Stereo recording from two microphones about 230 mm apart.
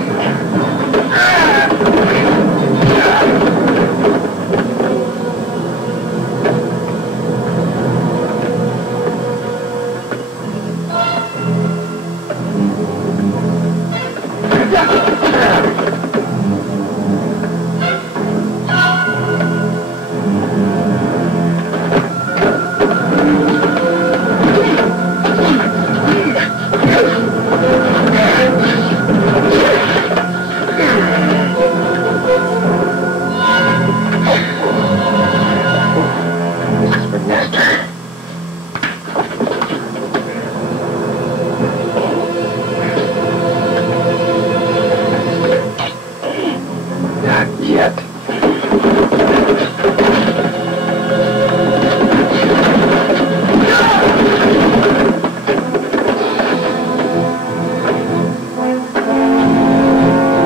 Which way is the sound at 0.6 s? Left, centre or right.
Right.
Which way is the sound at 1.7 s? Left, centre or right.
Right.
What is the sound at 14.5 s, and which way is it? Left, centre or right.
Music, right.